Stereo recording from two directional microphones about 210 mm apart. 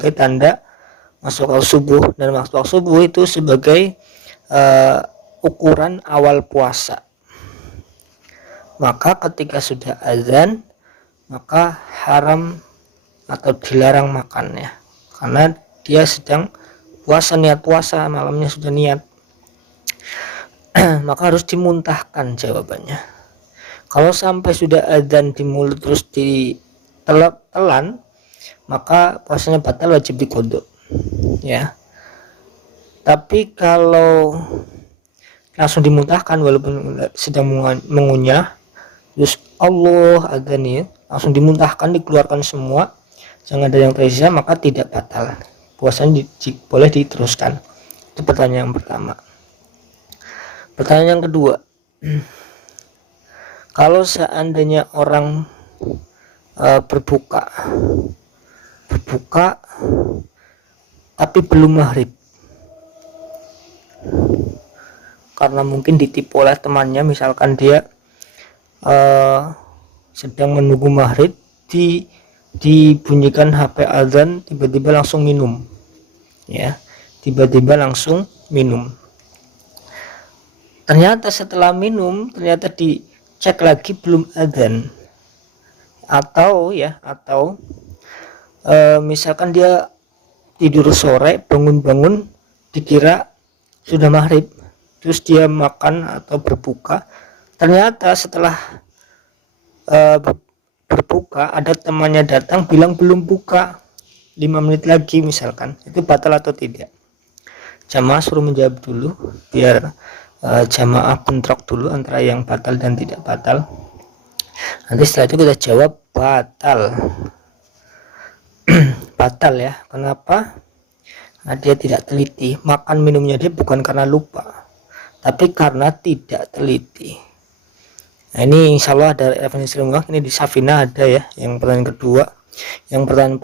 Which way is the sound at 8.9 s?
45° right (ahead or behind).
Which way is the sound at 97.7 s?
45° right (ahead or behind).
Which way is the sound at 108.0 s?
40° right (ahead or behind).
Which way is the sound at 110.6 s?
45° right (ahead or behind).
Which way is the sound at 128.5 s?
45° right (ahead or behind).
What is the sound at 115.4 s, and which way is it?
Speech, 45° right (ahead or behind).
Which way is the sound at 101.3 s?
45° right (ahead or behind).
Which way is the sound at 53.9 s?
50° right (ahead or behind).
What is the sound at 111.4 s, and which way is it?
Speech, 45° right (ahead or behind).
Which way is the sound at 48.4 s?
45° right (ahead or behind).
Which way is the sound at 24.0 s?
45° right (ahead or behind).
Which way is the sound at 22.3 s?
45° right (ahead or behind).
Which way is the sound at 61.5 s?
50° right (ahead or behind).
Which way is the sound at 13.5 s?
45° right (ahead or behind).